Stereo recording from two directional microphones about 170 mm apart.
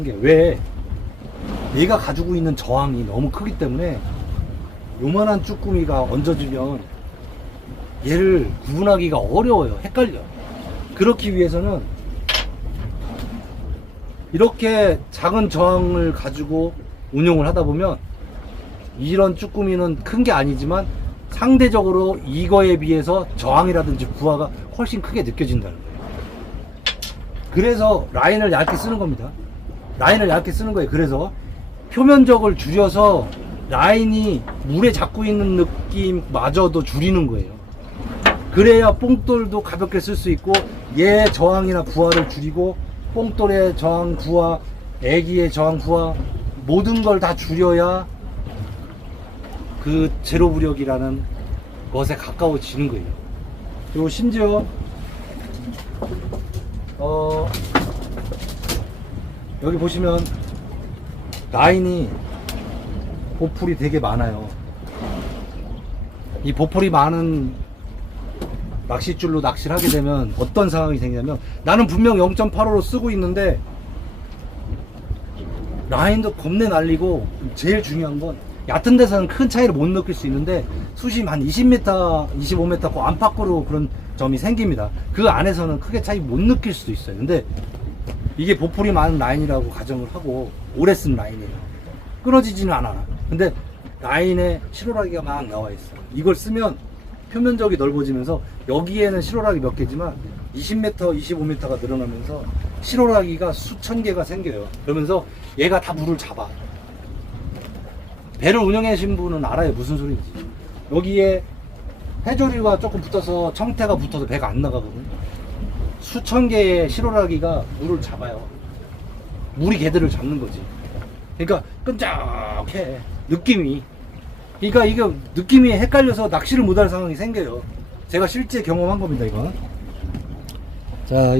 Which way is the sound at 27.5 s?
25° right (ahead or behind).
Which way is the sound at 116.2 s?
5° right (ahead or behind).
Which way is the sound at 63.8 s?
15° right (ahead or behind).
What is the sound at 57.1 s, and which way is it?
Speech, 25° left (ahead or behind).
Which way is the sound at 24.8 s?
5° right (ahead or behind).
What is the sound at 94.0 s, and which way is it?
Speech, 10° right (ahead or behind).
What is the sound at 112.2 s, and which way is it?
A man's voice, 20° right (ahead or behind).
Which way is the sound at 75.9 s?
15° right (ahead or behind).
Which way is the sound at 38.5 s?
10° right (ahead or behind).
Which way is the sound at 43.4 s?
25° right (ahead or behind).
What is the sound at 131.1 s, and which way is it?
Speech, 60° right (ahead or behind).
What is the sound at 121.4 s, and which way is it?
Speech, 5° right (ahead or behind).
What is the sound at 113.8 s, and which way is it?
Speech, 5° right (ahead or behind).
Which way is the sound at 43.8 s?
20° right (ahead or behind).